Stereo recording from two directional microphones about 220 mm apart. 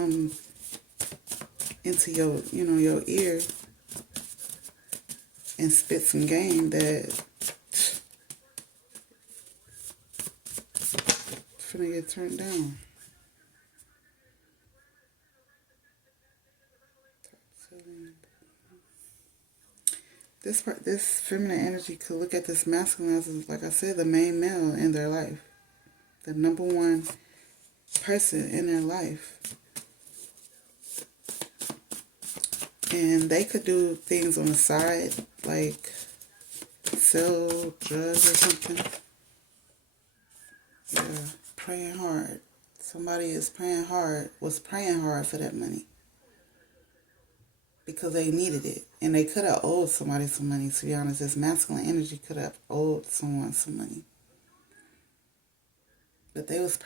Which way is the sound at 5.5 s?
45° right (ahead or behind).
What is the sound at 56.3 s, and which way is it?
Speech, 50° right (ahead or behind).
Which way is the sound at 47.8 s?
50° right (ahead or behind).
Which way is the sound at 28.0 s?
50° right (ahead or behind).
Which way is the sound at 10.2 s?
35° right (ahead or behind).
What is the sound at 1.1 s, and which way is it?
Speech, 40° right (ahead or behind).